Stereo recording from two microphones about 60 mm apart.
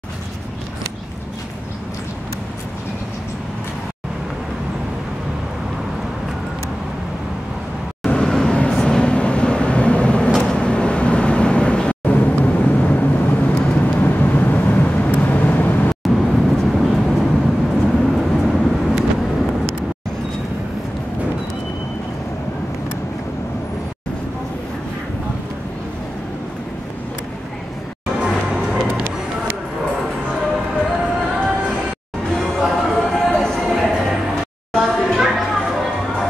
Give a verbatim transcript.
Thank you.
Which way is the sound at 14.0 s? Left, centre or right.
Left.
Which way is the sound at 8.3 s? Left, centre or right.
Centre.